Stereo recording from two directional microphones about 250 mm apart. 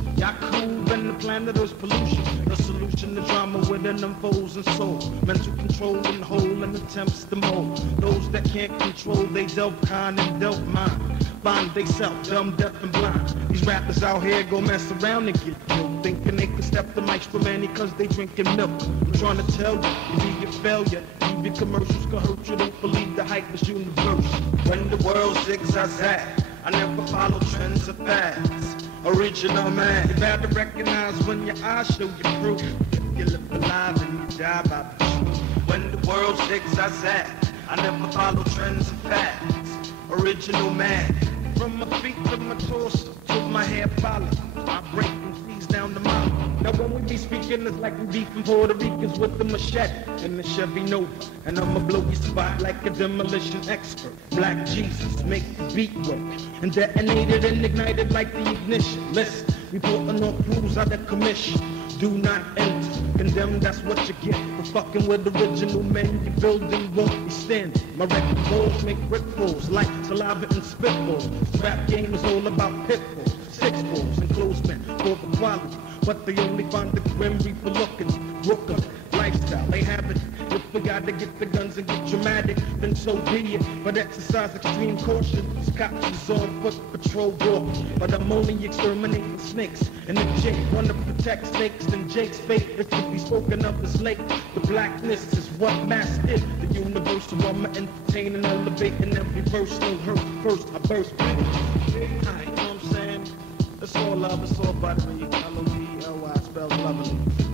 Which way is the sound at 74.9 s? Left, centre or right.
Left.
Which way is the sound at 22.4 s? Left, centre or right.
Left.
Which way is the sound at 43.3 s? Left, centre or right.
Left.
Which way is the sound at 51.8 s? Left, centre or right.
Left.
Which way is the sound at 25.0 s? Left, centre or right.
Left.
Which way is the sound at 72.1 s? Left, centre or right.
Left.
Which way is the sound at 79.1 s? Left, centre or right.
Left.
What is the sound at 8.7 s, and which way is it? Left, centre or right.
Music, left.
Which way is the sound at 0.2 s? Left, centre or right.
Left.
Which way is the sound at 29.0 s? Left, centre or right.
Left.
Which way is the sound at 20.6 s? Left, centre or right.
Left.